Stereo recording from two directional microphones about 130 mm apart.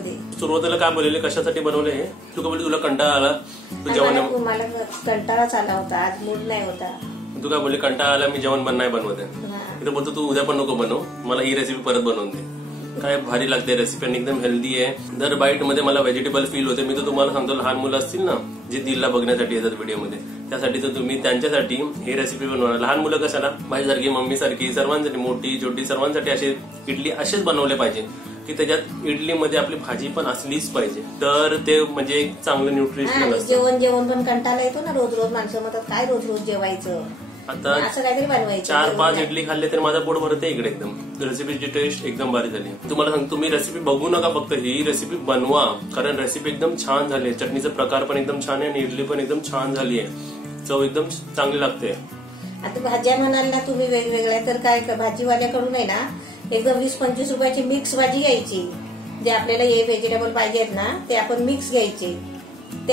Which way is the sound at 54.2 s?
35° left (ahead or behind).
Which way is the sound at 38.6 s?
5° right (ahead or behind).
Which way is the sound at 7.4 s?
10° right (ahead or behind).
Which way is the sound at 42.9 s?
5° right (ahead or behind).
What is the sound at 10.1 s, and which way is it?
A man's voice, centre (ahead or behind).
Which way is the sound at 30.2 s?
5° right (ahead or behind).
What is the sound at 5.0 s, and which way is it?
A woman's voice, 35° left (ahead or behind).